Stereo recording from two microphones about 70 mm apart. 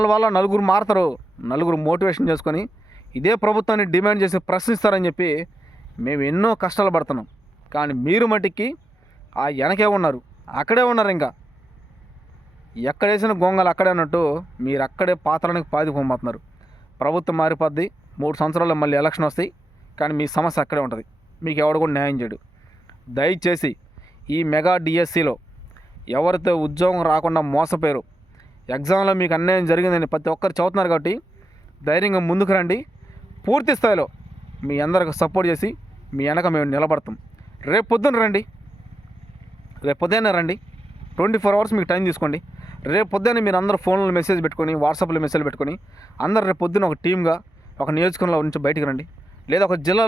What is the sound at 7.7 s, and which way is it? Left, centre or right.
A man's voice, left.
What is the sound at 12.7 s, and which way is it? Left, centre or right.
Speech, left.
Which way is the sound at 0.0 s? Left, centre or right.
Left.